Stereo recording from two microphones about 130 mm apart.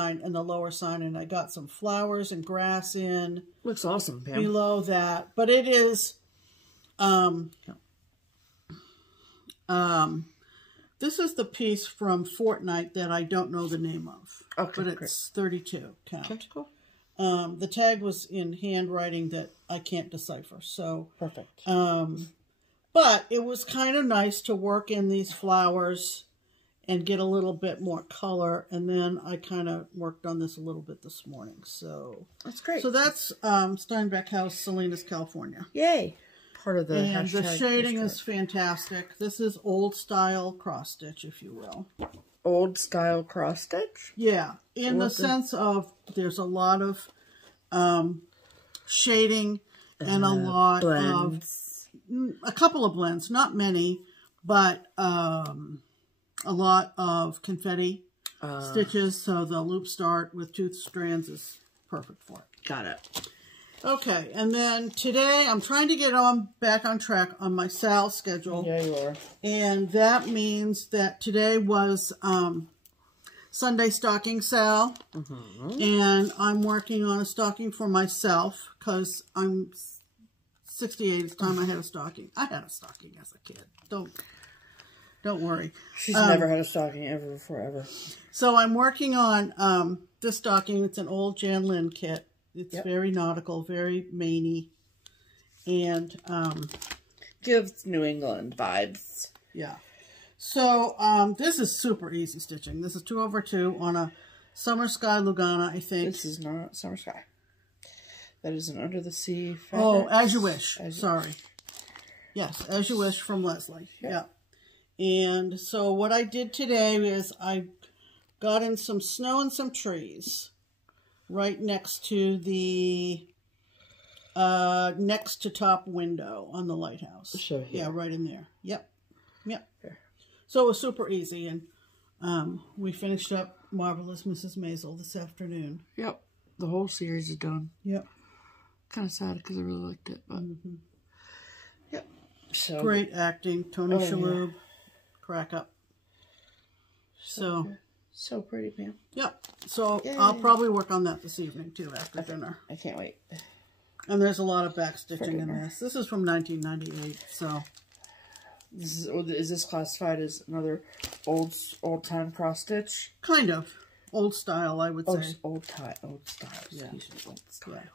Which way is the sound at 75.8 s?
40° right (ahead or behind).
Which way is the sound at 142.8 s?
35° right (ahead or behind).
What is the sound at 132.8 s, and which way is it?
Speech, 55° right (ahead or behind).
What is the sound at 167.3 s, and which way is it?
Speech, 30° left (ahead or behind).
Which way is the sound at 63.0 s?
50° right (ahead or behind).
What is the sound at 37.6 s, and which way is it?
Speech, 30° right (ahead or behind).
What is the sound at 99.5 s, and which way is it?
Speech, 30° right (ahead or behind).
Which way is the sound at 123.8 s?
40° left (ahead or behind).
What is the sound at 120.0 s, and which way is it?
Speech, 50° right (ahead or behind).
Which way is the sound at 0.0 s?
50° right (ahead or behind).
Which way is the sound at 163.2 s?
30° right (ahead or behind).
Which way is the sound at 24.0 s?
45° right (ahead or behind).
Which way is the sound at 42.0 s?
55° right (ahead or behind).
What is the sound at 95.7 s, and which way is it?
Speech, 40° right (ahead or behind).